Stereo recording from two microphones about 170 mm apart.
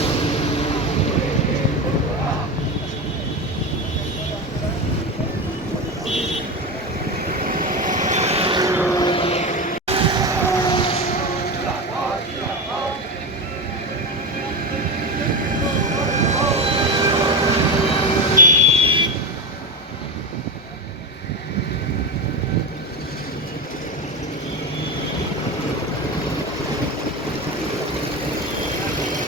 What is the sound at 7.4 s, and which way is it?
Vehicle, 55° right (ahead or behind).